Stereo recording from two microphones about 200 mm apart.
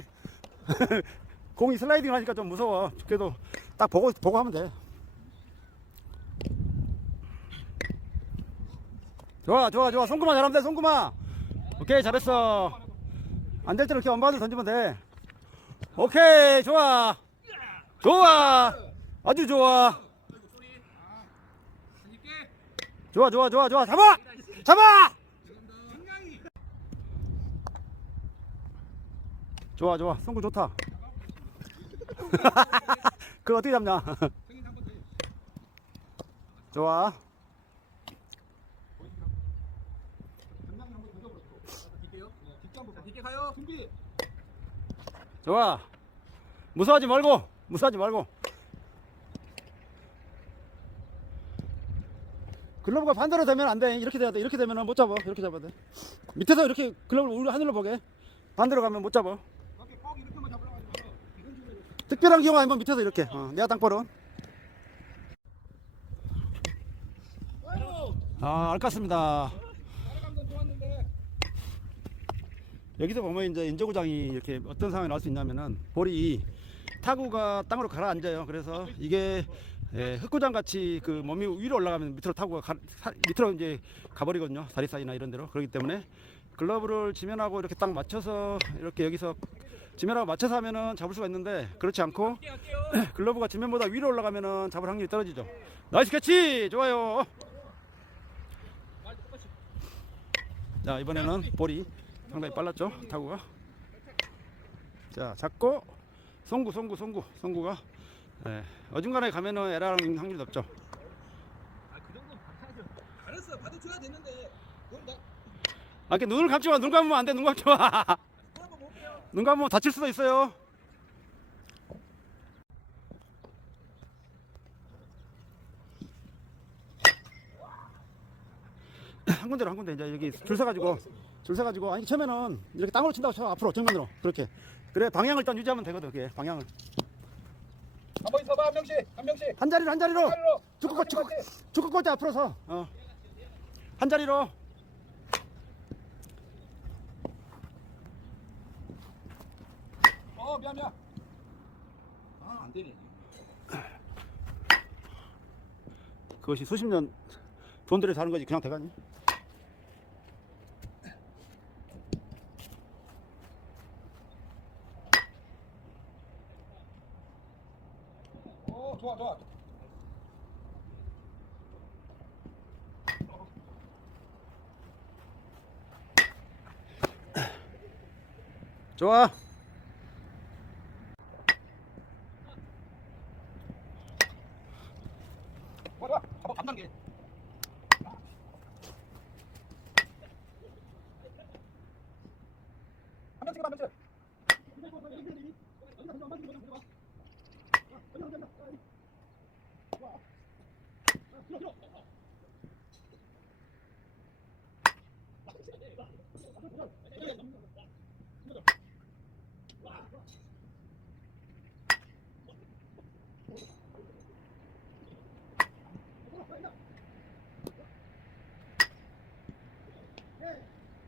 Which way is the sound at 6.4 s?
25° left (ahead or behind).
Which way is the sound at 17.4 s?
30° right (ahead or behind).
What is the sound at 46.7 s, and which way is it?
A man's voice, 5° right (ahead or behind).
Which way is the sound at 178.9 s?
Centre (ahead or behind).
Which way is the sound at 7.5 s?
30° right (ahead or behind).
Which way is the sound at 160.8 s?
50° left (ahead or behind).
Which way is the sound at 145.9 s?
15° right (ahead or behind).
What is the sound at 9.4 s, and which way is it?
A man's voice, 10° right (ahead or behind).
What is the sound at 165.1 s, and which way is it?
Clink, 20° left (ahead or behind).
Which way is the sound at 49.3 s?
35° right (ahead or behind).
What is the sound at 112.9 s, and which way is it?
Vehicle, 15° left (ahead or behind).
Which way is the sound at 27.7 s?
15° right (ahead or behind).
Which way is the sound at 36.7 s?
15° right (ahead or behind).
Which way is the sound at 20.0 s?
65° left (ahead or behind).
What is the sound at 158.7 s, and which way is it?
Chopping, 15° left (ahead or behind).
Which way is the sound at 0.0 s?
15° right (ahead or behind).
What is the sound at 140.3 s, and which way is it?
A man's voice, 5° left (ahead or behind).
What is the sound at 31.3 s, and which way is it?
Clip-clop, 15° right (ahead or behind).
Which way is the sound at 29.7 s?
5° right (ahead or behind).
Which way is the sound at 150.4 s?
25° left (ahead or behind).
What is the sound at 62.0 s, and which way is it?
Speech, 20° right (ahead or behind).